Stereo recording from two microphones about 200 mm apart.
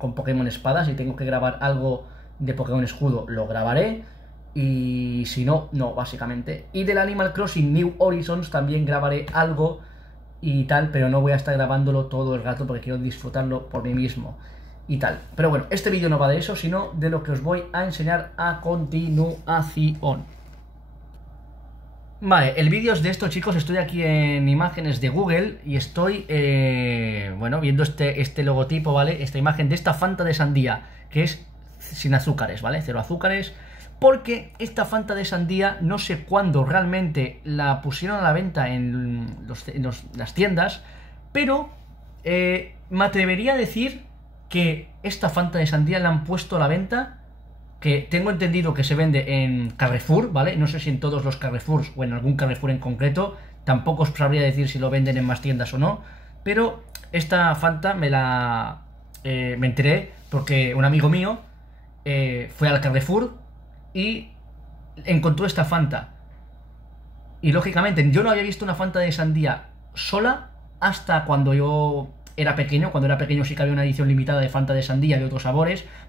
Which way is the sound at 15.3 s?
15° right (ahead or behind).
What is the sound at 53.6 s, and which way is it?
Speech, 5° right (ahead or behind).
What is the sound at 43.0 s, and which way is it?
Speech, 10° right (ahead or behind).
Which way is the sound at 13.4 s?
15° right (ahead or behind).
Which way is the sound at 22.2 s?
10° right (ahead or behind).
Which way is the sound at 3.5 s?
20° right (ahead or behind).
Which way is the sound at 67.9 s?
5° right (ahead or behind).